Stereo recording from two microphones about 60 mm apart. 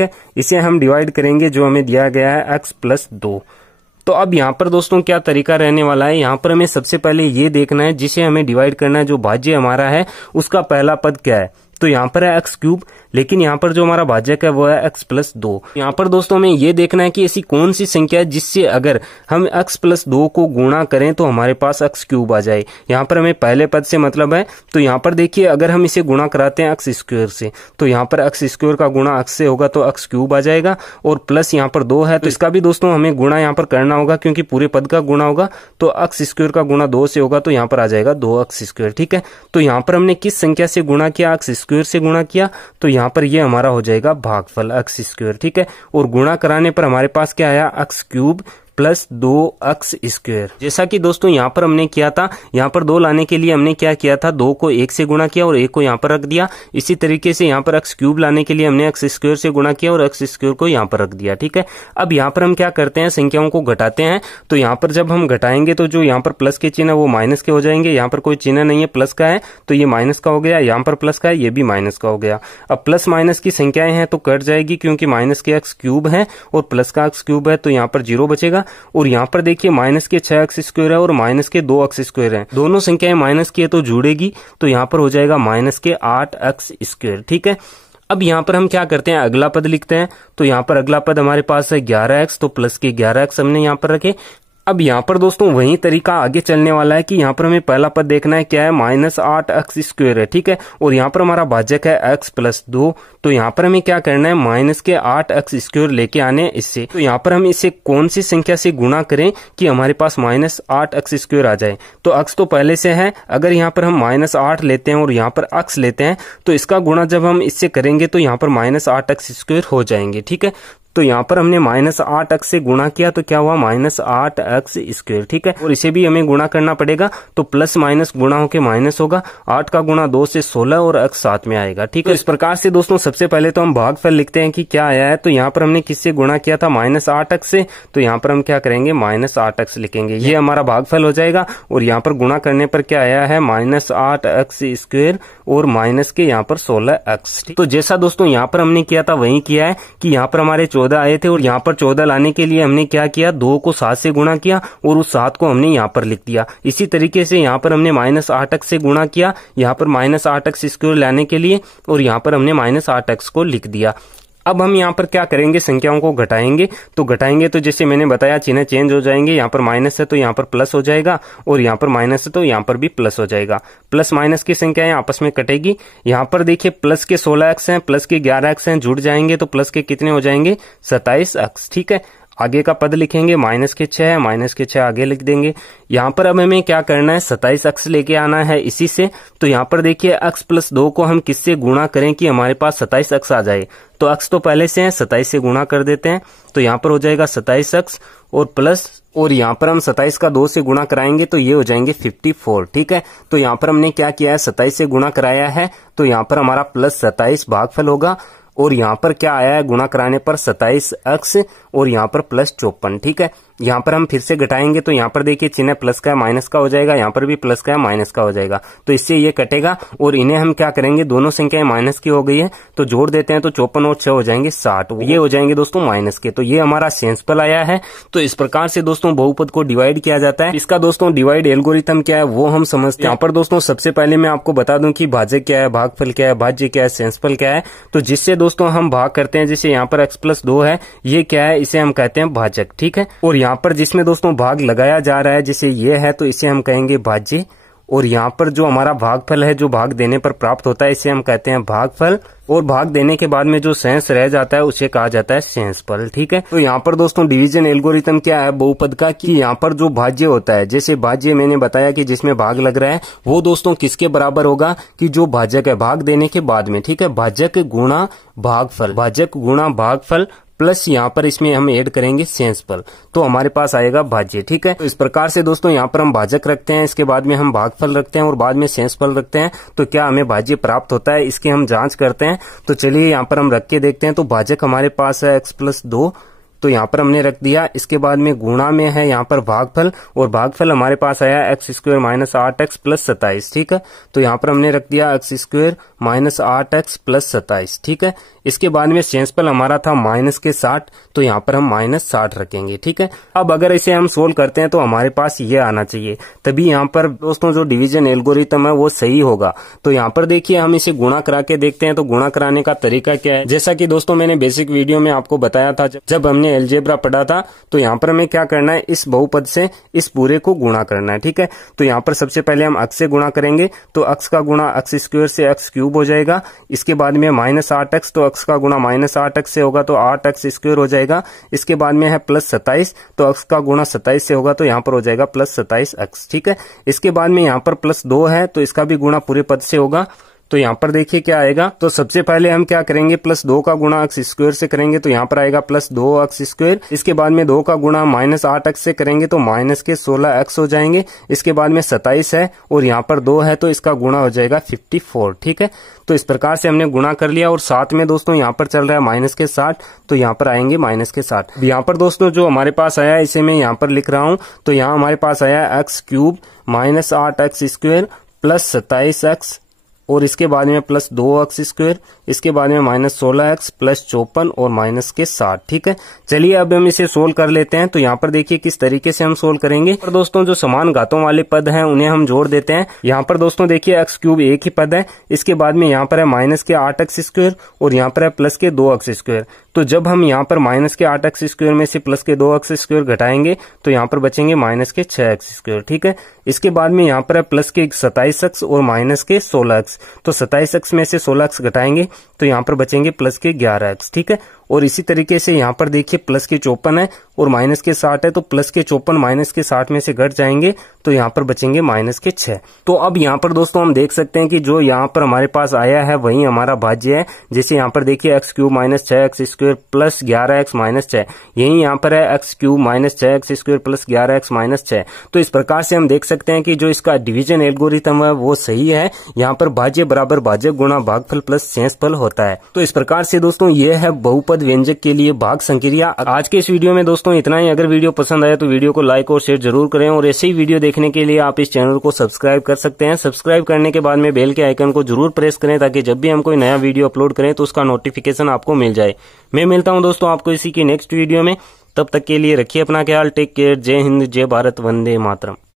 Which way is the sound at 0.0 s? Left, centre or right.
Left.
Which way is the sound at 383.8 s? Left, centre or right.
Left.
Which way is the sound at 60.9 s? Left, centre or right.
Left.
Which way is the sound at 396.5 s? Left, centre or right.
Left.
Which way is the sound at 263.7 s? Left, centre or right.
Left.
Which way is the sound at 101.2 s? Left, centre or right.
Centre.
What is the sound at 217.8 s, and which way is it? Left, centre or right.
Speech, left.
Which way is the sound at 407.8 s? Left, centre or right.
Left.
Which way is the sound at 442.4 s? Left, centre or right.
Left.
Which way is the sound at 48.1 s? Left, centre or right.
Left.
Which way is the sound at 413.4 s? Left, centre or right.
Left.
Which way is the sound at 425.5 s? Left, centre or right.
Left.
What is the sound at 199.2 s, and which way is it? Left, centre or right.
Speech, left.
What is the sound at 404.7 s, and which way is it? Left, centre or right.
Speech, left.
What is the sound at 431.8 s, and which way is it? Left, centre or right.
Speech, left.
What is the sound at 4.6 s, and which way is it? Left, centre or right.
Speech, centre.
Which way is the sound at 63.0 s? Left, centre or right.
Centre.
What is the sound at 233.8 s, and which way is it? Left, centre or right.
Speech, left.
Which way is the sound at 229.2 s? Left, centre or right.
Left.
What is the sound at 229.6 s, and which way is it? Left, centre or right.
Speech, left.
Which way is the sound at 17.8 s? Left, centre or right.
Centre.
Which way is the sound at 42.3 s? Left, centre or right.
Left.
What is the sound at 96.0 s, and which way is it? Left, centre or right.
Speech, left.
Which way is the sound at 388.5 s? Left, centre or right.
Left.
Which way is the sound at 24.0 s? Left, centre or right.
Centre.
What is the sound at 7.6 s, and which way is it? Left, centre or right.
Speech, left.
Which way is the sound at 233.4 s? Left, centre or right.
Left.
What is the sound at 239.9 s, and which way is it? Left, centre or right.
Speech, left.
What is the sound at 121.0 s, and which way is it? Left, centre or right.
A man's voice, left.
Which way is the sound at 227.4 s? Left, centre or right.
Left.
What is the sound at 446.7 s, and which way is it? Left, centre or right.
Speech, left.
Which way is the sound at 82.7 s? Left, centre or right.
Centre.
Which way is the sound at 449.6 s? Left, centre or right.
Centre.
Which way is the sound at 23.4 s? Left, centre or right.
Centre.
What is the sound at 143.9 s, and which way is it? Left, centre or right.
Speech, left.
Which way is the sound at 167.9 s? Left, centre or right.
Left.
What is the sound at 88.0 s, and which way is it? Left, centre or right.
Speech, centre.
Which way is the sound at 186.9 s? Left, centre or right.
Left.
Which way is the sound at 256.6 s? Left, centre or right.
Left.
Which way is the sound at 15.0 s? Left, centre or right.
Centre.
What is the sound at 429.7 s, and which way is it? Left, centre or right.
Speech, left.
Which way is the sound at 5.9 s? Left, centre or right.
Centre.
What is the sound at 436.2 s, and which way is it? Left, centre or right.
Speech, left.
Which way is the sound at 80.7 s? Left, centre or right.
Centre.